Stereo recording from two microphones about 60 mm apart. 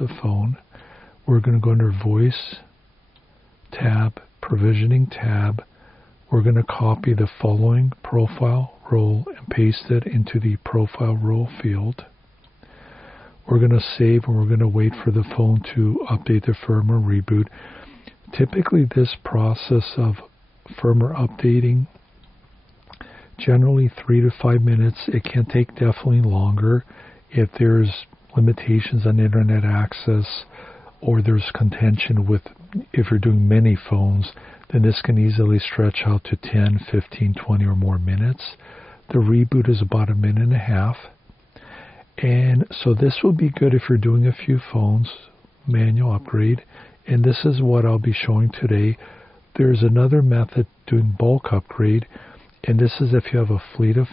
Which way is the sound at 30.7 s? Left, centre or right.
Centre.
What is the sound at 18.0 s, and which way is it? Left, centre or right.
Speech, centre.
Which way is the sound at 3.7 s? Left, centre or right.
Centre.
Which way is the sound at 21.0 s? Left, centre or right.
Centre.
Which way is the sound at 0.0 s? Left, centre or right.
Centre.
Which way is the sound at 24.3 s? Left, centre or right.
Centre.